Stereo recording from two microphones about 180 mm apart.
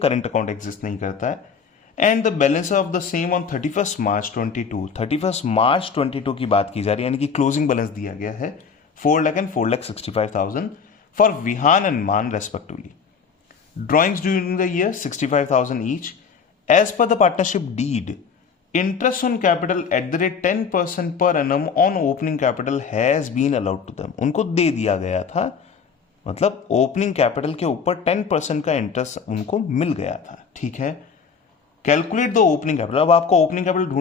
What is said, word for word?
Current account exist नहीं करता है। And the balance of the same on thirty first March twenty two, thirty first March twenty two की बात की जा रही है, यानी कि क्लोजिंग बैलेंस दिया गया है four lakh and four lakh sixty five thousand for Vihaan and मान respectively. Drawings during the year sixty five thousand each. As per the partnership deed, interest on capital at the rate ten percent per annum on opening capital has been allowed to them। उनको दे दिया गया था, मतलब opening capital के ऊपर ten percent का interest उनको मिल गया था। ठीक है, कैलकुलेट द ओपनिंग कैपिटल। अब आपको ओपनिंग कैपिटल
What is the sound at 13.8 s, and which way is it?
Speech, 50° left (ahead or behind).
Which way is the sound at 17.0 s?
45° left (ahead or behind).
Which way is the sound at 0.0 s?
35° left (ahead or behind).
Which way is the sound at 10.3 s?
50° left (ahead or behind).